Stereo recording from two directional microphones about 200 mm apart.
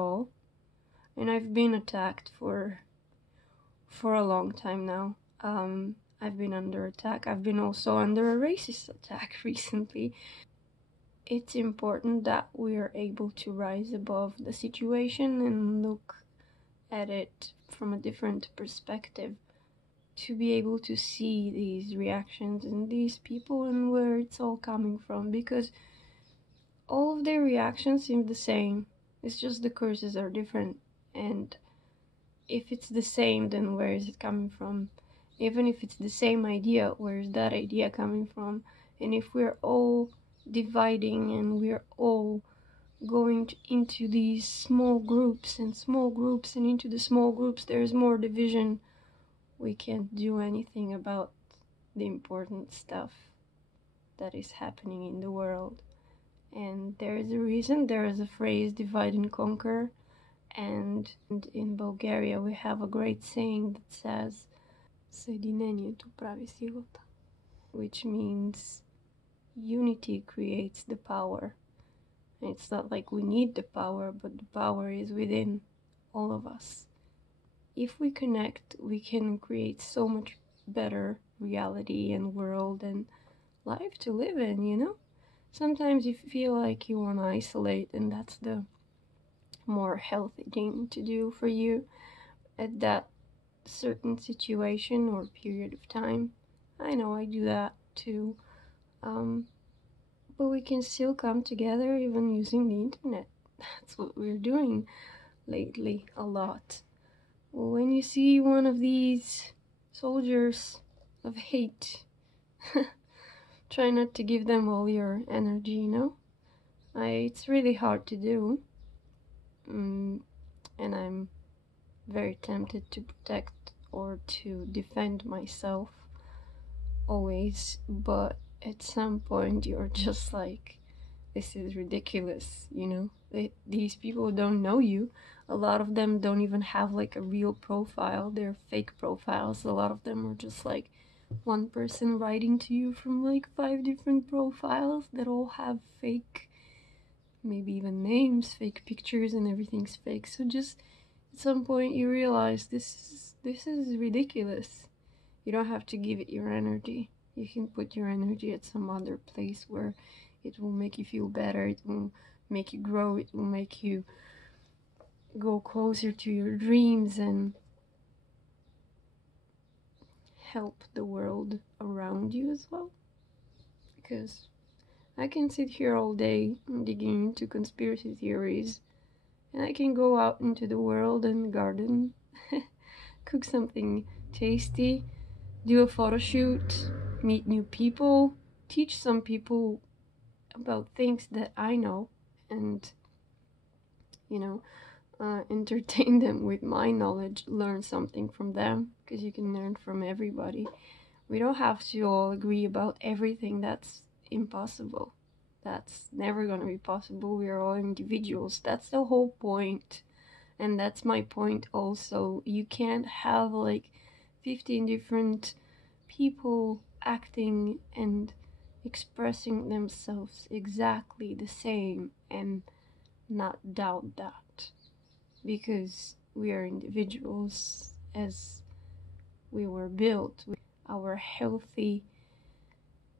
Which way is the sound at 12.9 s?
5° right (ahead or behind).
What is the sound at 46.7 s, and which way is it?
Speech, 35° right (ahead or behind).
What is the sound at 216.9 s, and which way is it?
A woman's voice, 5° right (ahead or behind).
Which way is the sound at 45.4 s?
5° right (ahead or behind).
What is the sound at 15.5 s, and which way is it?
Speech, 35° right (ahead or behind).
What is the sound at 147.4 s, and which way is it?
Speech, 5° right (ahead or behind).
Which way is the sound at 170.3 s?
5° right (ahead or behind).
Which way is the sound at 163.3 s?
5° right (ahead or behind).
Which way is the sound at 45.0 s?
30° right (ahead or behind).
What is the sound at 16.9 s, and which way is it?
Speech, 5° right (ahead or behind).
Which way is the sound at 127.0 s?
5° right (ahead or behind).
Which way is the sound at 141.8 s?
5° right (ahead or behind).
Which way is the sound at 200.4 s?
5° right (ahead or behind).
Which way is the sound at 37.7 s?
5° right (ahead or behind).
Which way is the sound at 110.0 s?
5° right (ahead or behind).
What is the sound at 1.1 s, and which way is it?
Speech, 5° right (ahead or behind).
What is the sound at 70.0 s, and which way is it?
Speech, 5° right (ahead or behind).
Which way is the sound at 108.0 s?
5° right (ahead or behind).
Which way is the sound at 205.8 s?
5° right (ahead or behind).